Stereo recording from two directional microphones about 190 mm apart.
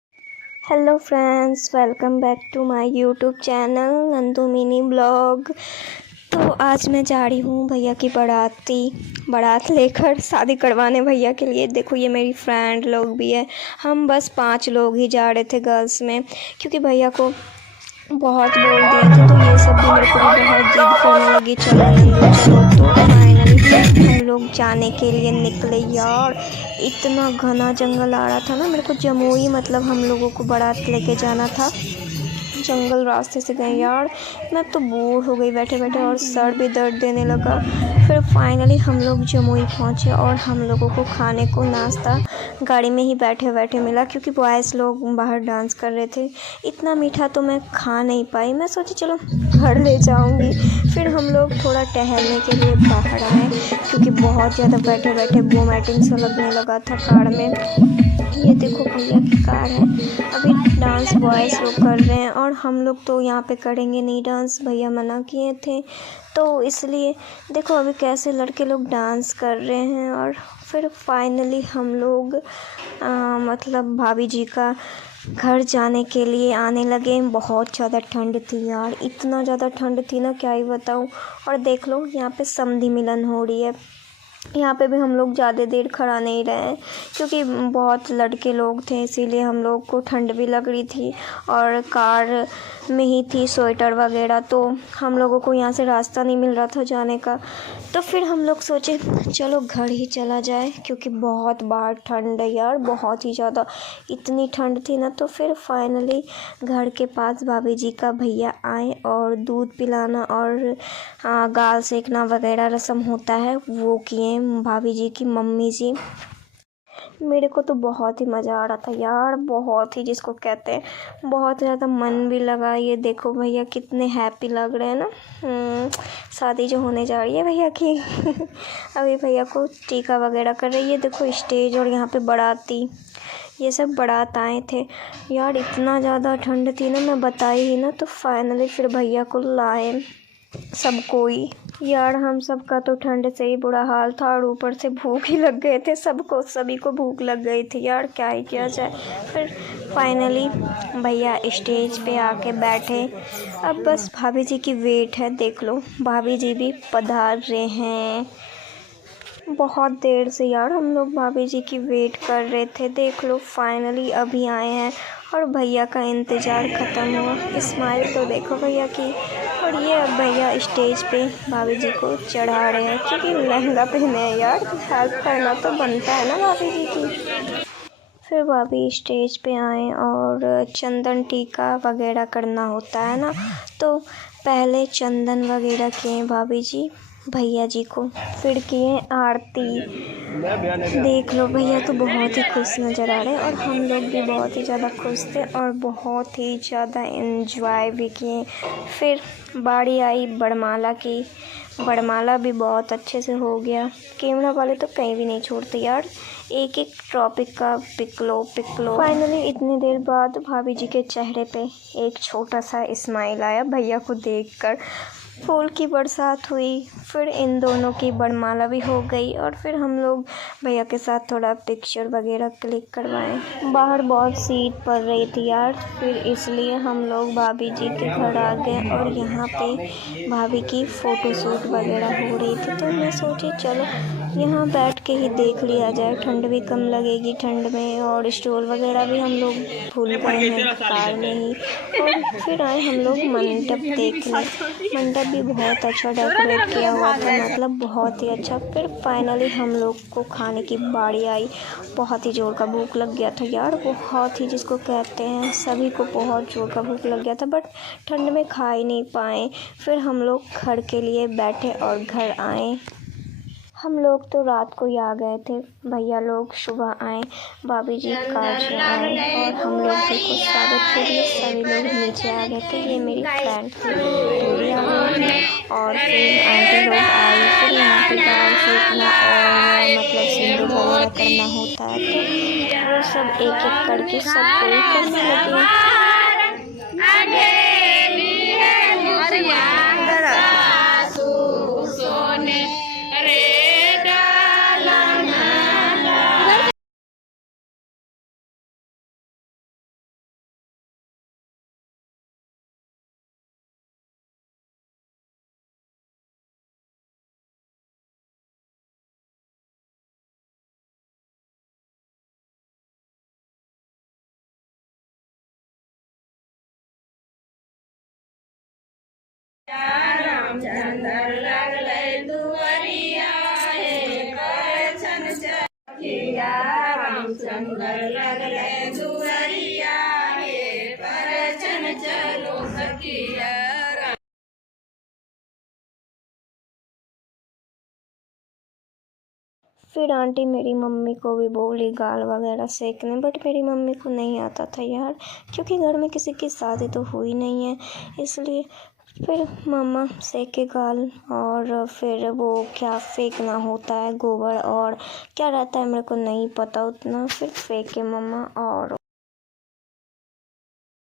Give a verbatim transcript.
Hello friends, welcome back to my YouTube channel Nandu mini blog. तो आज मैं जा रही हूँ भैया की बाराती बारात लेकर शादी करवाने भैया के लिए। देखो ये मेरी फ्रेंड लोग भी है, हम बस पांच लोग ही जा रहे थे गर्ल्स में, क्योंकि भैया को बहुत बोल दिए थे। तो ये सब भी मेरे को भी बहुत जिद करने लगी, चलो नंदू चलो। तो फाइनली हम लोग जाने के लिए निकले। यार इतना घना जंगल आ रहा था ना, मेरे को जमुई मतलब हम लोगों को बारात लेके जाना था, जंगल रास्ते से गए। यार मैं तो बोर हो गई बैठे बैठे और सर भी दर्द देने लगा। फिर फाइनली हम लोग जमुई पहुँचे और हम लोगों को खाने को नाश्ता गाड़ी में ही बैठे बैठे मिला, क्योंकि बॉयज़ लोग बाहर डांस कर रहे थे। इतना मीठा तो मैं खा नहीं पाई, मैं सोची चलो घर ले जाऊंगी। फिर हम लोग थोड़ा टहलने के लिए बाहर आए, क्योंकि बहुत ज़्यादा बैठे बैठे वोमिटिंग सा लगने लगा था कार में। ये देखो भैया की कार है, अभी डांस बॉयज़ लोग कर रहे हैं और हम लोग तो यहाँ पे करेंगे नहीं डांस, भैया मना किए थे। तो इसलिए देखो अभी कैसे लड़के लोग डांस कर रहे हैं। और फिर फाइनली हम लोग आ, मतलब भाभी जी का घर जाने के लिए आने लगे। बहुत ज़्यादा ठंड थी यार, इतना ज़्यादा ठंड थी ना क्या ही बताऊँ। और देख लो यहाँ पे समधी मिलन हो रही है। यहाँ पे भी हम लोग ज़्यादा देर खड़ा नहीं रहे, क्योंकि बहुत लड़के लोग थे, इसीलिए हम लोग को ठंड भी लग रही थी और कार में ही थी स्वेटर वगैरह, तो हम लोगों को यहाँ से रास्ता नहीं मिल रहा था जाने का। तो फिर हम लोग सोचे चलो घर ही चला जाए, क्योंकि बहुत बाहर ठंड है यार, बहुत ही ज़्यादा इतनी ठंड थी ना। तो फिर फाइनली घर के पास भाभी जी का भैया आए और दूध पिलाना और आ, गाल सेकना वगैरह रस्म होता है वो किए भाभी जी की मम्मी जी। मेरे को तो बहुत ही मज़ा आ रहा था यार, बहुत ही, जिसको कहते हैं बहुत ज़्यादा मन भी लगा। ये देखो भैया कितने हैप्पी लग रहे हैं ना, शादी जो होने जा रही है भैया की। अभी भैया को टीका वगैरह कर रही है। ये देखो स्टेज और यहाँ पे बाराती, ये सब बारात आए थे। यार इतना ज़्यादा ठंड थी ना, मैं बताई ही ना। तो फाइनली फिर भैया को लाए सब कोई। यार हम सब का तो ठंड से ही बुरा हाल था और ऊपर से भूख ही लग गए थे सबको, सभी को भूख लग गई थी यार, क्या ही किया जाए। फिर फाइनली भैया स्टेज पे आके बैठे। अब बस भाभी जी की वेट है। देख लो भाभी जी भी पधार रहे हैं बहुत देर से यार, हम लोग भाभी जी की वेट कर रहे थे। देख लो फाइनली अभी आए हैं और भैया का इंतज़ार ख़त्म हुआ। स्माइल तो देखो भैया की। और ये अब भैया स्टेज पे भाभी जी को चढ़ा रहे हैं, क्योंकि लहंगा पहने हैं यार, हेल्प करना तो बनता है ना भाभी जी की। फिर भाभी स्टेज पे आए और चंदन टीका वगैरह करना होता है ना, तो पहले चंदन वगैरह किए भाभी जी भैया जी को, फिर किए आरती। देख लो भैया तो बहुत ही खुश नज़र आ रहे हैं और हम लोग भी बहुत ही ज़्यादा खुश थे और बहुत ही ज़्यादा एंजॉय भी किए। फिर बारी आई बड़माला की। बड़माला भी बहुत अच्छे से हो गया। कैमरा वाले तो कहीं भी नहीं छोड़ते यार, एक एक टॉपिक का पिक लो पिक लो। फाइनली इतनी देर बाद भाभी जी के चेहरे पे एक छोटा सा स्माइल आया भैया को देखकर। फूल की बरसात हुई, फिर इन दोनों की बरमाला भी हो गई और फिर हम लोग भैया के साथ थोड़ा पिक्चर वगैरह क्लिक करवाएं। बाहर बहुत सीट पड़ रही थी यार, फिर इसलिए हम लोग भाभी जी के घर आ गए और यहाँ पे भाभी की फ़ोटोशूट वगैरह हो रही थी। तो मैं सोची चलो यहाँ बैठ के ही देख लिया जाए, ठंड भी कम लगेगी ठंड में, और स्टोल वगैरह भी हम लोग भूल गए हैं कार में ही। और फिर आए हम लोग मंडप देखने। मंडप भी बहुत अच्छा डेकोरेट किया हुआ था, मतलब बहुत ही अच्छा। फिर फाइनली हम लोग को खाने की बारी आई। बहुत ही जोर का भूख लग गया था यार, बहुत ही जिसको कहते हैं सभी को बहुत जोर का भूख लग गया था, बट ठंड में खा ही नहीं पाए। फिर हम लोग घर के लिए बैठे और घर आए। हम लोग तो रात को ही आ गए थे, भैया लोग सुबह आए, भाभी जी कार से आए और हम लोग भी कुछ स्वागत के लिए सभी लोग नीचे आ गए थे। ये मेरी फ्रेंड थी, दूरी आ गई थी और फिर आंटी लोग आई। फिर यहाँ पे बाल फेंकना और मतलब सिंदूर वगैरह करना होता है, तो वो सब एक एक करके सब कोई करने लगे। रामचंद्र लगले दुआरिया रामचंद्र लगले दुआरिया परछन चलो सखिया। फिर आंटी मेरी मम्मी को भी बोली गाल वगैरह सेकने, बट मेरी मम्मी को नहीं आता था यार, क्योंकि घर में किसी की शादी तो हुई नहीं है, इसलिए फिर मामा सेके गाल। और फिर वो क्या फेंकना होता है, गोबर और क्या रहता है मेरे को नहीं पता उतना, फिर फेंके मम्मा। और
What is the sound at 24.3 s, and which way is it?
A woman's voice, 50° left (ahead or behind).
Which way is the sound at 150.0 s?
25° left (ahead or behind).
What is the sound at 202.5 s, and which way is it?
Speech, 25° left (ahead or behind).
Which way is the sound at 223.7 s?
35° left (ahead or behind).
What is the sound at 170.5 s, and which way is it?
A woman's voice, 20° left (ahead or behind).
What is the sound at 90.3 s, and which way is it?
Speech, 30° left (ahead or behind).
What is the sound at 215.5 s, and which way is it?
Speech, 25° left (ahead or behind).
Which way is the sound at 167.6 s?
20° left (ahead or behind).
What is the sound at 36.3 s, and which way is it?
Speech, 40° left (ahead or behind).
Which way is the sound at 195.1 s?
15° left (ahead or behind).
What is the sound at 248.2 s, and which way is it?
Speech, 30° left (ahead or behind).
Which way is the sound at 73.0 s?
25° left (ahead or behind).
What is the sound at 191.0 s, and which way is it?
Speech, 30° left (ahead or behind).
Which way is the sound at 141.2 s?
25° left (ahead or behind).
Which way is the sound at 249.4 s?
10° left (ahead or behind).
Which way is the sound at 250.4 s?
35° left (ahead or behind).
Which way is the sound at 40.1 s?
40° left (ahead or behind).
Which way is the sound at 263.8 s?
25° left (ahead or behind).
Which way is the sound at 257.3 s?
30° left (ahead or behind).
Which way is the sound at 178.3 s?
30° left (ahead or behind).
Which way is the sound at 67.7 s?
35° left (ahead or behind).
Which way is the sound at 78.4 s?
20° left (ahead or behind).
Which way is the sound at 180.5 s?
20° left (ahead or behind).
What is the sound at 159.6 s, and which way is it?
Speech, 25° left (ahead or behind).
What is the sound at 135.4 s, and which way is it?
Speech, 25° left (ahead or behind).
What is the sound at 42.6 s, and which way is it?
Speech, 40° left (ahead or behind).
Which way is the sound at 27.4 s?
45° left (ahead or behind).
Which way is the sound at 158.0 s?
20° left (ahead or behind).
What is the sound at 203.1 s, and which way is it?
Speech, 20° left (ahead or behind).